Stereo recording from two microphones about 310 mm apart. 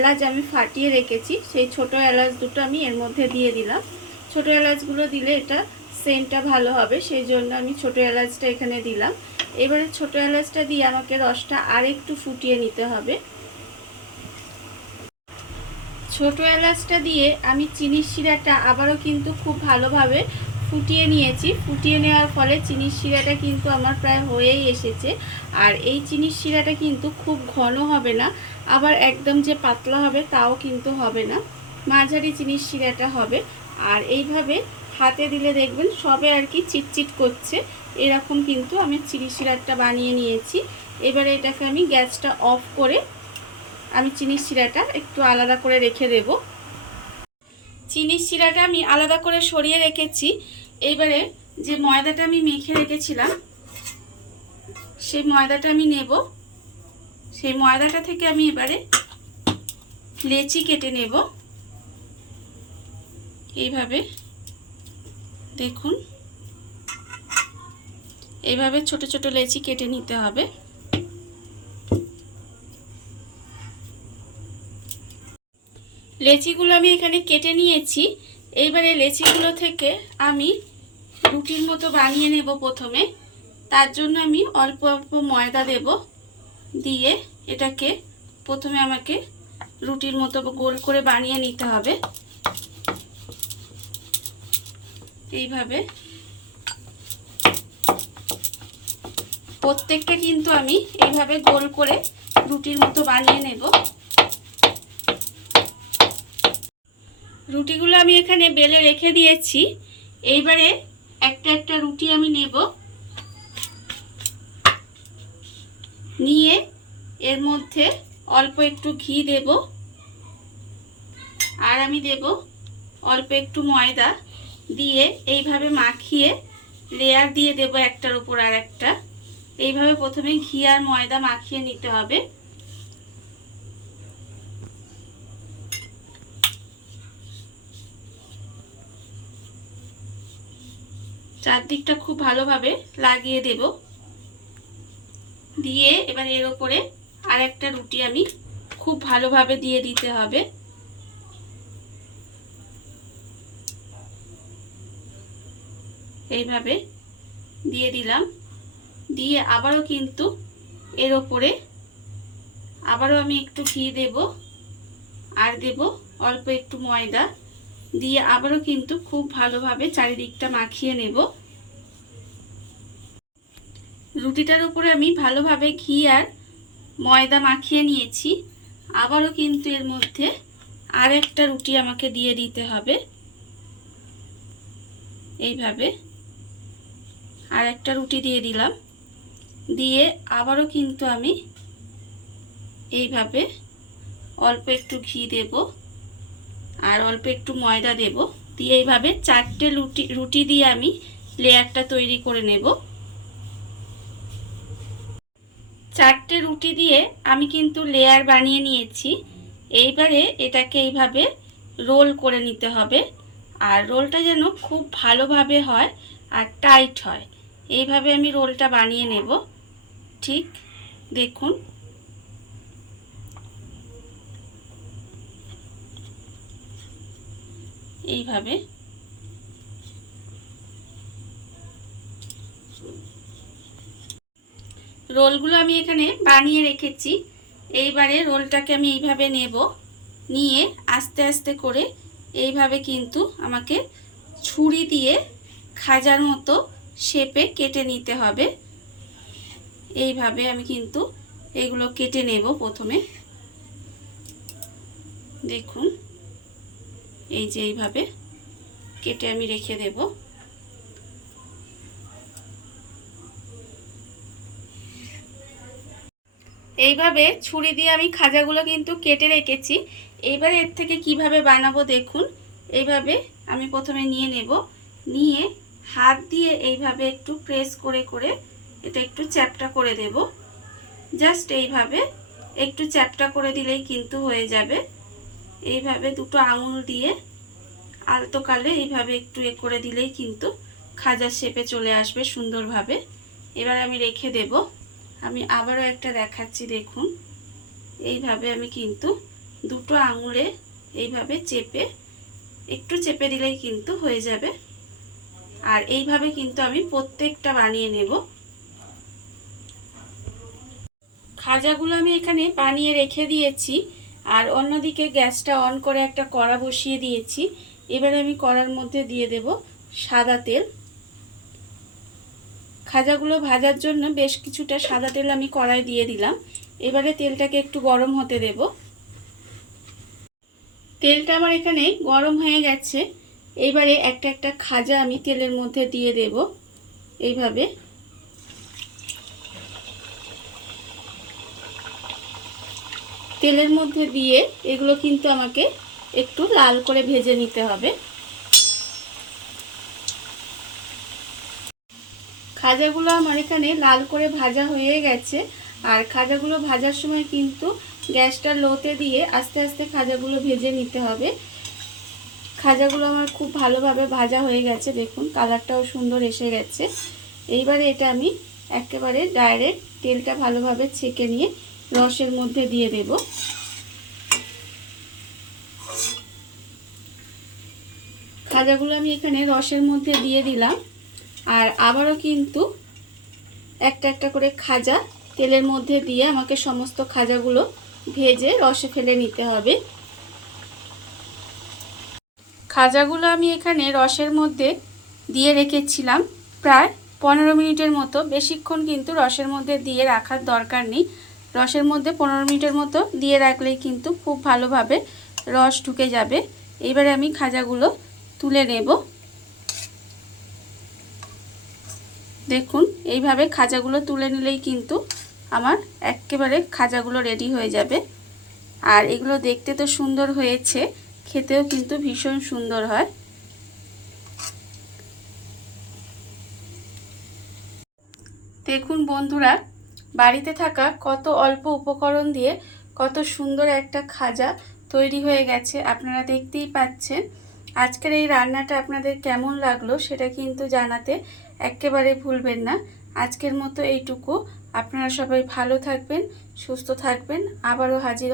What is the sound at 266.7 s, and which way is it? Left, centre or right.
A woman's voice, left.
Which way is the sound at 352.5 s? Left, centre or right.
Centre.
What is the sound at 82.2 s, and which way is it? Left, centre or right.
Speech, left.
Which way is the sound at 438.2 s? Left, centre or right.
Centre.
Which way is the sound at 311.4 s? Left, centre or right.
Centre.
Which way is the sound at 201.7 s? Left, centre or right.
Left.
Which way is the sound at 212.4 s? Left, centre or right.
Left.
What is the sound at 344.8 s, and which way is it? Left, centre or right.
A woman's voice, centre.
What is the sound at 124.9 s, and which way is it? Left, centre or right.
A woman's voice, left.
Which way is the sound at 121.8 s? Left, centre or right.
Left.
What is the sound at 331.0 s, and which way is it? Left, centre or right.
A woman's voice, centre.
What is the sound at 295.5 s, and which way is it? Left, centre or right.
A woman's voice, left.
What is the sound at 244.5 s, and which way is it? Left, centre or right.
A woman's voice, left.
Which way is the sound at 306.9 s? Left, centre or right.
Left.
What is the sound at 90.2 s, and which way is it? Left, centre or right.
Speech, left.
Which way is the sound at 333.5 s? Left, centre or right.
Right.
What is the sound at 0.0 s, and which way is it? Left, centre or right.
A woman's voice, right.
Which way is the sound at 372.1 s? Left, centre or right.
Centre.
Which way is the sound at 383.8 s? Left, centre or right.
Centre.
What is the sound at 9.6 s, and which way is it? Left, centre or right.
A woman's voice, right.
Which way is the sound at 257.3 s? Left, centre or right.
Left.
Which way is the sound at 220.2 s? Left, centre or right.
Left.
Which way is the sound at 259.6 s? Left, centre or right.
Left.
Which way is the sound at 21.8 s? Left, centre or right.
Right.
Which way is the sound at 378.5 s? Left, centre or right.
Centre.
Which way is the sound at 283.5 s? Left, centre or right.
Left.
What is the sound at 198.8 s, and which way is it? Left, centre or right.
A woman's voice, left.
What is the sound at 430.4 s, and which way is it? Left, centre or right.
A woman's voice, centre.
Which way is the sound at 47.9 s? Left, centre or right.
Left.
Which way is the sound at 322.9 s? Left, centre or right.
Right.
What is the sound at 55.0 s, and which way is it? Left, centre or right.
A woman's voice, left.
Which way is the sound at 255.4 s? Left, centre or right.
Left.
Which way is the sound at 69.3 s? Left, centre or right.
Left.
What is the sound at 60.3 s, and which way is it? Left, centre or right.
A woman's voice, left.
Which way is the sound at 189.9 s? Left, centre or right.
Left.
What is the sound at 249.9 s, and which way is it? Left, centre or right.
A woman's voice, left.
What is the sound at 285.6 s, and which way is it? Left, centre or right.
A woman's voice, left.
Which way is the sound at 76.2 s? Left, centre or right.
Left.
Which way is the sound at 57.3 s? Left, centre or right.
Left.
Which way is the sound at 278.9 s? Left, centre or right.
Left.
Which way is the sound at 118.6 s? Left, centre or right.
Left.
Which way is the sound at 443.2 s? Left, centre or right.
Centre.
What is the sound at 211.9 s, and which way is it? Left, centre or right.
A woman's voice, left.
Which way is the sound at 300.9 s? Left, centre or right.
Left.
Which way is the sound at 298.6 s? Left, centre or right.
Left.